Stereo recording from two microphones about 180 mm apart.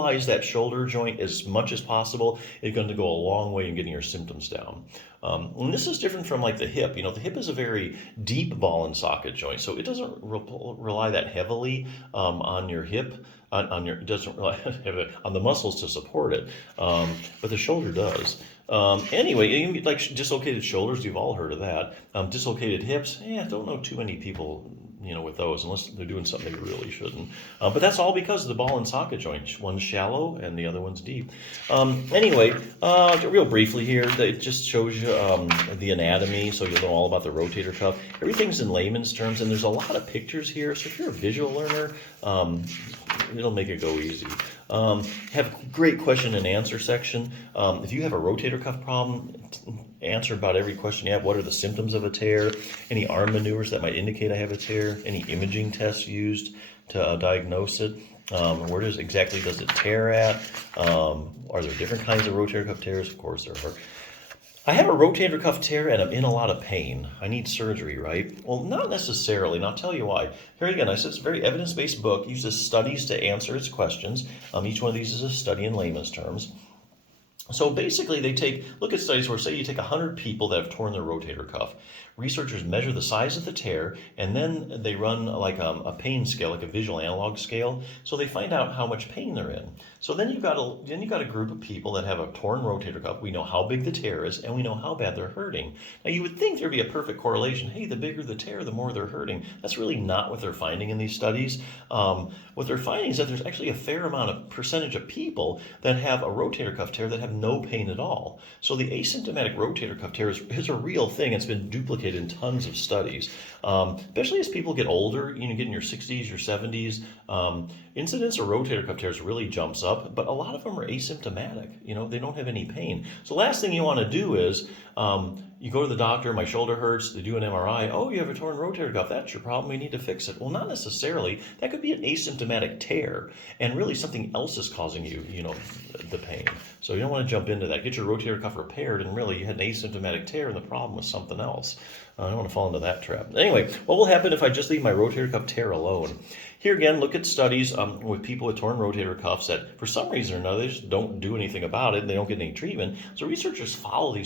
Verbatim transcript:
that shoulder joint as much as possible is going to go a long way in getting your symptoms down. Um, and this is different from like the hip. You know, the hip is a very deep ball and socket joint, so it doesn't re rely that heavily um, on your hip, on, on your, it doesn't rely on the muscles to support it, um, but the shoulder does. Um, anyway, like dislocated shoulders, you've all heard of that. Um, dislocated hips, yeah, I don't know too many people, you know, with those, unless they're doing something they really shouldn't. Uh, but that's all because of the ball and socket joint. One's shallow and the other one's deep. Um, anyway, uh, real briefly here, it just shows you um, the anatomy, so you'll know all about the rotator cuff. Everything's in layman's terms, and there's a lot of pictures here, so if you're a visual learner, um, it'll make it go easy. Um, have a great question and answer section. Um, if you have a rotator cuff problem, answer about every question you have. What are the symptoms of a tear? Any arm maneuvers that might indicate I have a tear? Any imaging tests used to uh, diagnose it? Um, where does exactly does it tear at? Um, are there different kinds of rotator cuff tears? Of course there are. I have a rotator cuff tear and I'm in a lot of pain. I need surgery, right? Well, not necessarily, and I'll tell you why. Here again, I said it's a very evidence-based book. It uses studies to answer its questions. Um, each one of these is a study in layman's terms. So basically they take, look at studies where say you take one hundred people that have torn their rotator cuff. Researchers measure the size of the tear and then they run like um, a pain scale, like a visual analog scale. So they find out how much pain they're in. So then you've got a, then you've got a group of people that have a torn rotator cuff. We know how big the tear is and we know how bad they're hurting. Now you would think there'd be a perfect correlation. Hey, the bigger the tear, the more they're hurting. That's really not what they're finding in these studies. Um, what they're finding is that there's actually a fair amount of percentage of people that have a rotator cuff tear that have no pain at all. So the asymptomatic rotator cuff tear is, is a real thing. It's been duplicated in tons of studies, um, especially as people get older, you know, get in your sixties, your seventies, um, incidence of rotator cuff tears really jumps up, but a lot of them are asymptomatic. You know, they don't have any pain. So last thing you want to do is um, you go to the doctor, my shoulder hurts, they do an M R I, oh, you have a torn rotator cuff, that's your problem, we need to fix it. Well, not necessarily. That could be an asymptomatic tear, and really something else is causing you, you know, the pain. So you don't want to jump into that. Get your rotator cuff repaired, and really you had an asymptomatic tear, and the problem was something else. I don't want to fall into that trap. Anyway, what will happen if I just leave my rotator cuff tear alone? Here again, look at studies um, with people with torn rotator cuffs that for some reason or another, they just don't do anything about it, and they don't get any treatment. So researchers follow these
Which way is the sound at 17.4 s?
10° left (ahead or behind).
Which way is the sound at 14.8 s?
45° left (ahead or behind).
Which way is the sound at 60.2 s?
20° left (ahead or behind).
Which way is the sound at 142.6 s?
45° left (ahead or behind).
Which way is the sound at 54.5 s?
25° left (ahead or behind).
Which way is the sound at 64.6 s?
10° left (ahead or behind).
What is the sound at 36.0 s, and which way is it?
Speech, 10° left (ahead or behind).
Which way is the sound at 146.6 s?
10° left (ahead or behind).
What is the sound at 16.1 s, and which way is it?
Speech, 40° left (ahead or behind).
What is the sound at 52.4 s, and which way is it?
Speech, 25° left (ahead or behind).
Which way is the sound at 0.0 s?
10° left (ahead or behind).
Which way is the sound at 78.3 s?
45° left (ahead or behind).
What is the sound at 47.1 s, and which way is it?
Speech, 50° left (ahead or behind).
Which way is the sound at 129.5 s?
10° left (ahead or behind).